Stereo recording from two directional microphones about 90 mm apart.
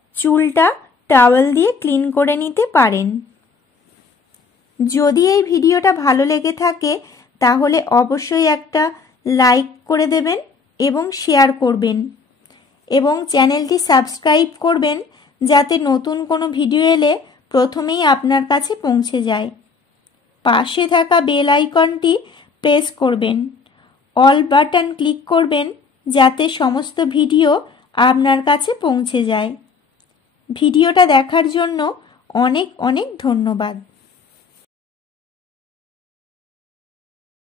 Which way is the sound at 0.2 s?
25° left (ahead or behind).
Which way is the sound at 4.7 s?
35° left (ahead or behind).